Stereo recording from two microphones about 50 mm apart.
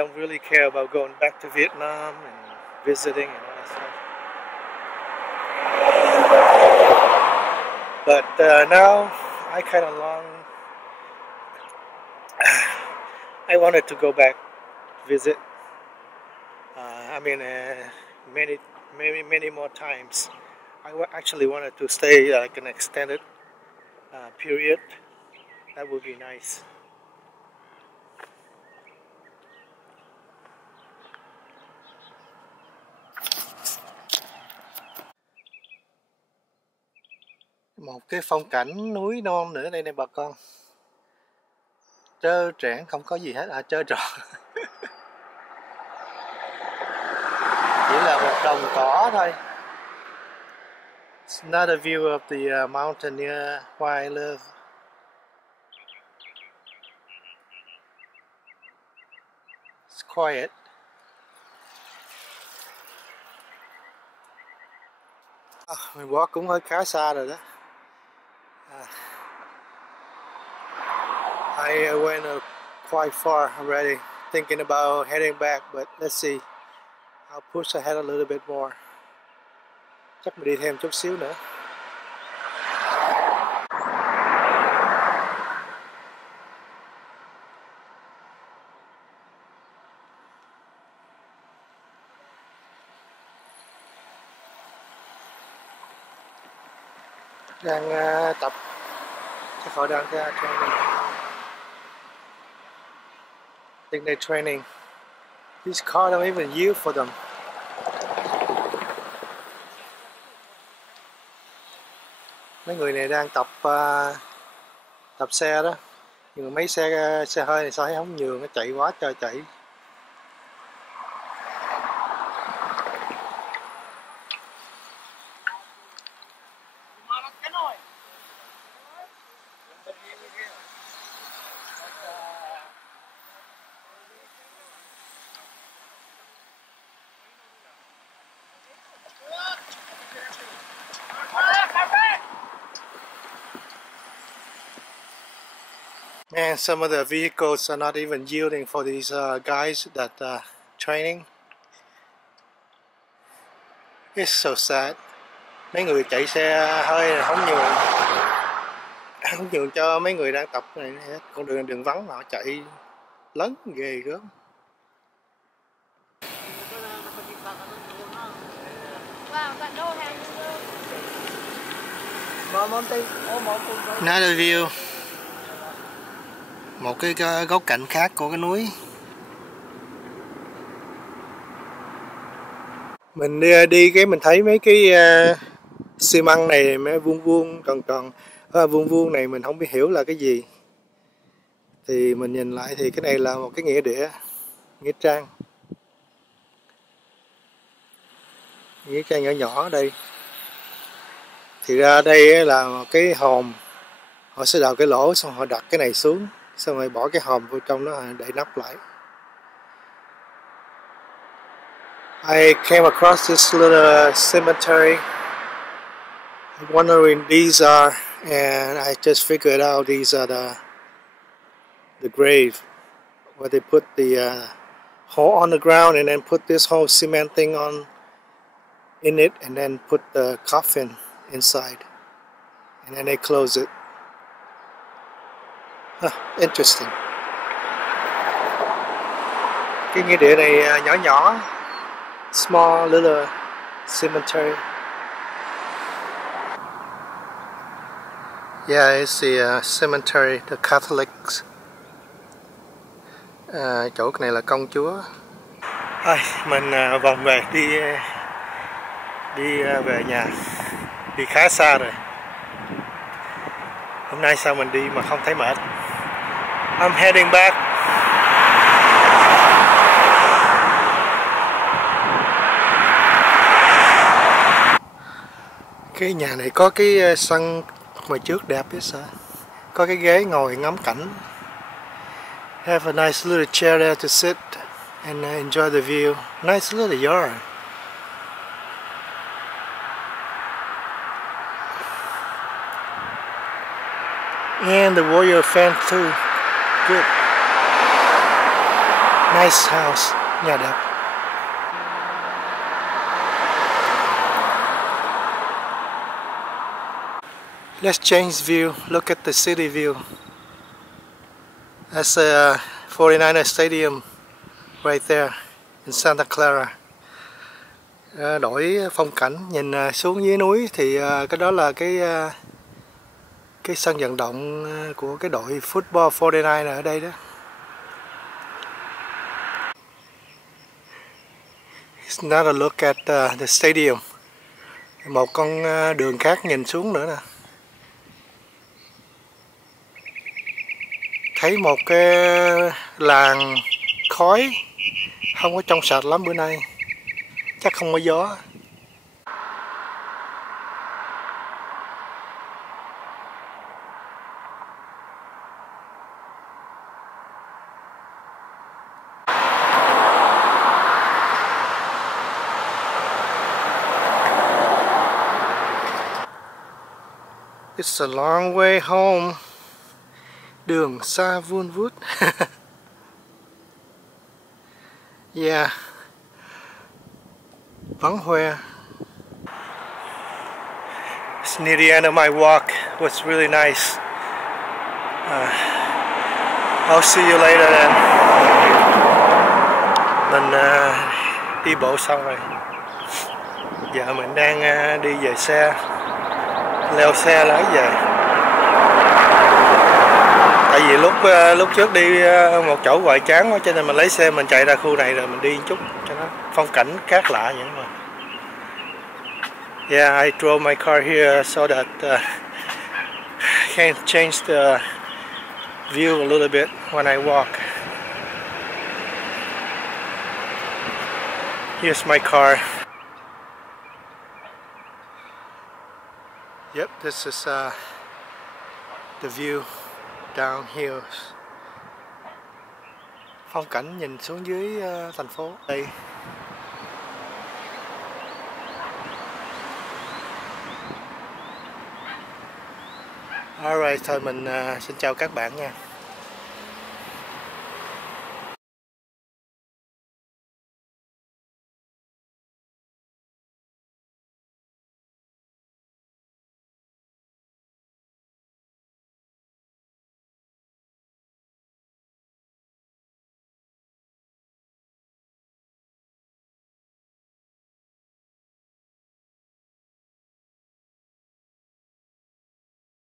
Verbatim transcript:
I don't really care about going back to Vietnam and visiting and all that stuff. But uh, now I kind of long, I wanted to go back to visit. Uh, I mean, uh, many, many, many more times. I w actually wanted to stay like an extended uh, period. That would be nice. Một cái phong cảnh núi non nữa đây nè bà con. Trơ trẽn, không có gì hết, à trơ trọi. Chỉ là một đồng cỏ thôi. It's not a view of the uh, mountain near where I live. It's quiet. À, mình walk cũng hơi khá xa rồi đó. Uh, I uh, went uh, quite far already, thinking about heading back, but let's see. I'll push ahead a little bit more. Chắc mình đi thêm chút xíu nữa. Đang uh, tập, chắc họ đang ra training. I think they're training. These cars don't even use for them. Mấy người này đang tập uh, tập xe đó, nhưng mà mấy xe xe hơi này sao thấy không nhường, nó chạy quá trời chạy. Man, some of the vehicles are not even yielding for these uh, guys that uh, training. It's so sad. Mấy người chạy xe hơi không nhường, không nhường cho mấy người đang tập này hết. Con đường đường vắng họ chạy lớn ghê gớm. Another view. Một cái góc cạnh khác của cái núi. Mình đi, đi cái mình thấy mấy cái uh, xi măng này mấy vuông vuông tròn tròn, uh, vuông vuông này mình không biết hiểu là cái gì. Thì mình nhìn lại thì cái này là một cái nghĩa địa, nghĩa trang. Nghĩa trang nhỏ nhỏ ở đây. Thì ra đây là một cái hòm. Họ sẽ đào cái lỗ xong họ đặt cái này xuống. Xong rồi bỏ cái hòm vô trong đó để nắp lại. I came across this little cemetery, wondering these are, and I just figured out these are the the grave where they put the uh, hole on the ground and then put this whole cement thing on in it and then put the coffin inside and then they close it. Huh, interesting. Cái nghĩa địa này nhỏ nhỏ, small little cemetery. Yeah, it's the uh, cemetery, the Catholics À, chỗ này là công chúa. À, mình à, vòng về đi đi à, về nhà, đi khá xa rồi. Hôm nay sao mình đi mà không thấy mệt. I'm heading back. Cái nhà này có cái sân ngoài trước đẹp biết sao. Có cái ghế ngồi ngắm cảnh. Have a nice little chair there to sit and enjoy the view. Nice little yard. And the warrior fan too. Good. Nice house. Nhà đẹp. Let's change view. Look at the city view. That's a forty-niner Stadium right there in Santa Clara. À, đổi phong cảnh, nhìn xuống dưới núi thì cái đó là cái cái sân vận động của cái đội football forty-niner ở đây đó. It's not a look at uh, the stadium. Một con đường khác nhìn xuống nữa nè. Thấy một cái làn khói không có trong sạch lắm bữa nay, chắc không có gió. It's a long way home. Đường xa vun vút. Yeah. Vắng hoe. It's near the end of my walk. Was really nice. Uh, I'll see you later then. Mình uh, đi bộ xong rồi. Giờ mình đang uh, đi về xe. Leo xe lái về. Tại vì lúc lúc trước đi một chỗ hoài chán quá cho nên mình lấy xe mình chạy ra khu này rồi mình đi một chút cho nó phong cảnh khác lạ vậy mà. Yeah, I drove my car here so that uh, can change the view a little bit when I walk. Here's my car. Yep, this is uh, the view down here. Phong cảnh nhìn xuống dưới uh, thành phố đây. Alright, thôi mình uh, xin chào các bạn nha.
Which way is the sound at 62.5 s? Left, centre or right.
Right.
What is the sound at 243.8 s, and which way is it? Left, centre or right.
Speech, centre.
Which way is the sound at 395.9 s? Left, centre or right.
Right.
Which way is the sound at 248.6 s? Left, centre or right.
Centre.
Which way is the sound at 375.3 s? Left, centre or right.
Centre.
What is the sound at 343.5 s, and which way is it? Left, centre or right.
Bird, centre.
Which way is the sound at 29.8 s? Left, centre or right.
Centre.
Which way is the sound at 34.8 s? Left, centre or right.
Right.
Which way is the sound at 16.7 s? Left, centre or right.
Centre.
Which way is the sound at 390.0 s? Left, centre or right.
Right.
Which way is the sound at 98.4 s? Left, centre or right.
Left.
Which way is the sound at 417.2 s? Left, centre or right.
Left.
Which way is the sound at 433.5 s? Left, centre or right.
Centre.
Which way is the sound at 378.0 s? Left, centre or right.
Centre.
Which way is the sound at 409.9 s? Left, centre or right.
Centre.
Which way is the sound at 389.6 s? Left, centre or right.
Right.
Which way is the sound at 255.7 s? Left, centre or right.
Centre.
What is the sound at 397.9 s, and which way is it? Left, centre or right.
Vehicle, right.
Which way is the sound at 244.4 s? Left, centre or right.
Centre.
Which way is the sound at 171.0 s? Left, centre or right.
Left.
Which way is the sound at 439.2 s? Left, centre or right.
Centre.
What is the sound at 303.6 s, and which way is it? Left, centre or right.
Vehicle, centre.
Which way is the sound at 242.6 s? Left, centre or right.
Centre.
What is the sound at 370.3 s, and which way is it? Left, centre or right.
Speech, centre.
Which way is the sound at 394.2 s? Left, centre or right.
Centre.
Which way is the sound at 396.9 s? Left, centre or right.
Centre.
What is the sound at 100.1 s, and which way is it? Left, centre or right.
Speech, centre.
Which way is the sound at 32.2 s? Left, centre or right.
Centre.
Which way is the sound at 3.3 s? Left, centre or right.
Right.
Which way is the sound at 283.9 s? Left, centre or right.
Centre.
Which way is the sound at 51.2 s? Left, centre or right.
Centre.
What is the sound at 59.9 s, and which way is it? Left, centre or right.
Speech, centre.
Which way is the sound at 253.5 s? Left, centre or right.
Centre.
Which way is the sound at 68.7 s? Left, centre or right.
Centre.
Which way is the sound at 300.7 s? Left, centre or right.
Right.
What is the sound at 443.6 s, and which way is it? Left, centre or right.
Speech, centre.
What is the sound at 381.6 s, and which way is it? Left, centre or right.
Speech, centre.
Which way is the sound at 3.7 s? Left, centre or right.
Right.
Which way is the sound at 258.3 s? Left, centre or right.
Centre.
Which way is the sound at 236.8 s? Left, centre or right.
Left.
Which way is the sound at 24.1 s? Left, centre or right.
Centre.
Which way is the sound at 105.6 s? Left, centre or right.
Centre.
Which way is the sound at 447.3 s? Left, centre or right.
Left.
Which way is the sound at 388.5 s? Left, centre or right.
Right.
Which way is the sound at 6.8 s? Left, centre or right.
Left.